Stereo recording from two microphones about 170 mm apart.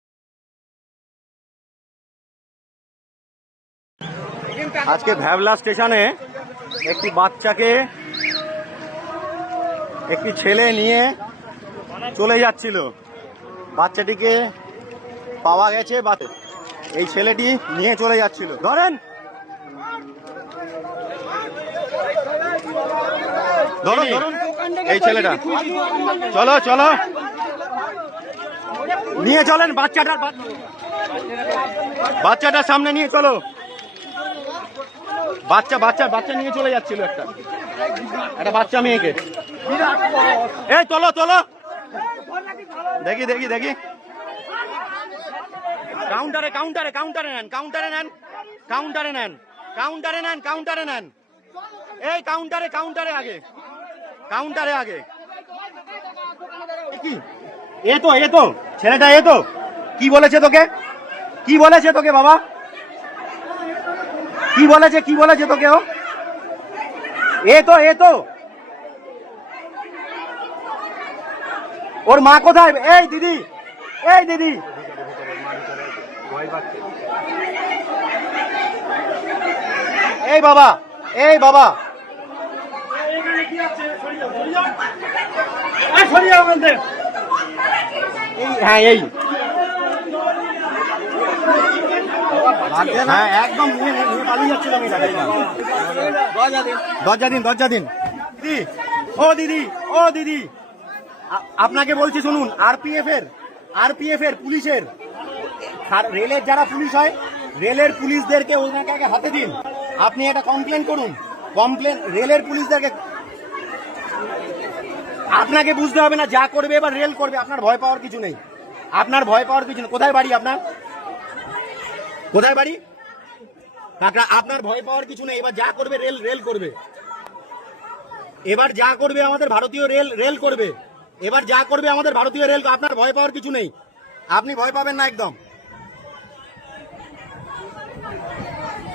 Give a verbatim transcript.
আজকে ভ্যাবলা স্টেশনে একটি বাচ্চাকে একটি ছেলে নিয়ে চলে যাচ্ছিল। বাচ্চাটিকে পাওয়া গেছে, এই ছেলেটি নিয়ে চলে যাচ্ছিল। ধরেন ধরুন ধরুন এই ছেলেটা, চলো চলো নিয়ে চলেন বাচ্চাটার বাচ্চাটার সামনে নিয়ে চলো। বাচ্চা বাচ্চা বাচ্চা নিয়ে চলে যাচ্ছিল একটা একটা বাচ্চা মেয়েকে। এই চলো চলো দেখি দেখি দেখি কাউন্টারে কাউন্টারে কাউন্টারে নেন কাউন্টারে নেন কাউন্টারে নেন কাউন্টারে নেন কাউন্টারে নেন এই কাউন্টারে কাউন্টারে আগে কাউন্টারে আগে কি এ তো এ তো ছেলেটা এ তো কি বলেছে তোকে কি বলেছে তোকে বাবা কি বলেছে কি বলেছে তোকে ও এ তো এ তো ওর মা কোথায়? এই দিদি এই দিদি এই বাবা এই বাবা হ্যাঁ এই হ্যাঁ একদম পালিয়ে যাচ্ছিল। দরজা দিন দরজা দিন দিদি ও দিদি ও দিদি আপনাকে বলছি শুনুন, আরপিএফ এর আরপিএফ এর পুলিশের রেলের যারা পুলিশ হয় রেলের পুলিশদেরকে ওনাকে হাতে দিন। আপনি একটা কমপ্লেন করুন, কমপ্লেন রেলের পুলিশদেরকে। আপনাকে বুঝতে হবে না, যা করবে এবার রেল করবে, আপনার ভয় পাওয়ার কিছু নেই, আপনার ভয় পাওয়ার কিছু নেই। কোথায় বাড়ি আপনার? কোথায় বাড়ি? কাকা আপনার ভয় পাওয়ার কিছু নেই, এবার যা করবে রেল রেল করবে। এবার যা করবে আমাদের ভারতীয় রেল রেল করবে। এবার যা করবে আমাদের ভারতীয় রেল, আপনার ভয় পাওয়ার কিছু নেই, আপনি ভয় পাবেন না একদম।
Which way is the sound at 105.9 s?
10° right (ahead or behind).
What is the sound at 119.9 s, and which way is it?
A man's voice, centre (ahead or behind).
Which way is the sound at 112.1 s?
20° right (ahead or behind).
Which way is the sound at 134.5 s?
20° left (ahead or behind).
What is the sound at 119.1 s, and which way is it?
Speech, 5° right (ahead or behind).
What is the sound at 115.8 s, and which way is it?
A man's voice, 5° right (ahead or behind).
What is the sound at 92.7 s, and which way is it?
A man's voice, centre (ahead or behind).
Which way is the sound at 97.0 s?
10° left (ahead or behind).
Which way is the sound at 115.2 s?
10° right (ahead or behind).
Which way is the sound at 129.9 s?
40° left (ahead or behind).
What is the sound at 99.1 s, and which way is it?
A man's voice, 5° right (ahead or behind).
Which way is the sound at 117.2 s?
10° right (ahead or behind).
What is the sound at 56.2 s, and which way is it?
Chatter, 20° left (ahead or behind).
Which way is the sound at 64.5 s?
Centre (ahead or behind).